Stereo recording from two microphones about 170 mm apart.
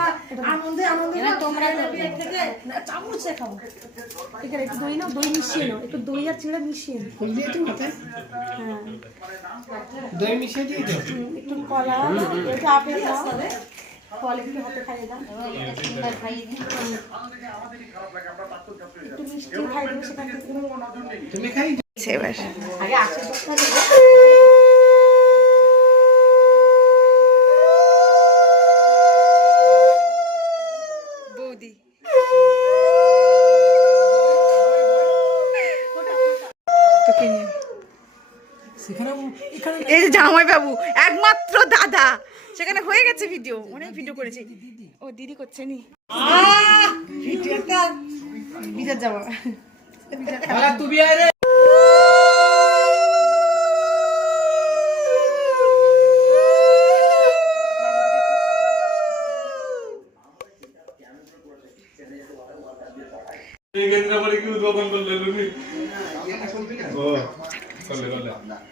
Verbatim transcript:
আনন্দে আনন্দে তোমরা চামচে খাবো। এখানে একটু দই না, দই মিশিয়ে নাও, একটু দই আর চিড়া মিশিয়ে ফুল দিয়েছো মাথায়। হ্যাঁ দই মিশিয়ে দিয়েছো, একটু কলা একটু আপেল নাও, ফল একটু হাতে খাইয়ে দাও, সুন্দর খাইয়ে দিই, একটু মিষ্টি খাইয়ে দেবো সেখান থেকে। তুমি খাইয়েছো এবার আগে আশীর্বাদ বৌদি। এই যে জামাই বাবু একমাত্র দাদা, সেখানে হয়ে গেছে ভিডিও, অনেক ভিডিও করেছি। ও দিদি করছে নি ভিডিওটা বিজার যাওয়া তুমি আরে এই কেন্দ্র পরে কি উদ্বোধন করলেন তুমি? ও চলে চলে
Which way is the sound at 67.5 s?
10° left (ahead or behind).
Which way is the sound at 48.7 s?
5° right (ahead or behind).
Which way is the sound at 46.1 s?
45° left (ahead or behind).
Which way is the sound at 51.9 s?
Centre (ahead or behind).